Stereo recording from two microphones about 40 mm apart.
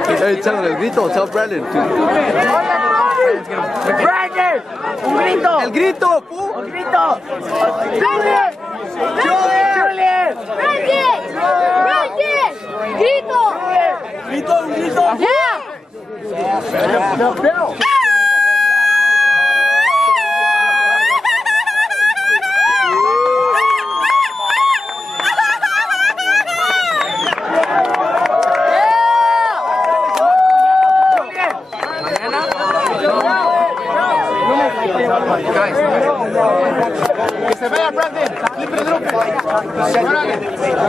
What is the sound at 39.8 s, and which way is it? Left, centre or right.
Chatter, centre.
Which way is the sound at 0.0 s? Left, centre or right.
Centre.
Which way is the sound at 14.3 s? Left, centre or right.
Centre.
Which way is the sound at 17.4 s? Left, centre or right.
Centre.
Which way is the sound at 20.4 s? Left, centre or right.
Centre.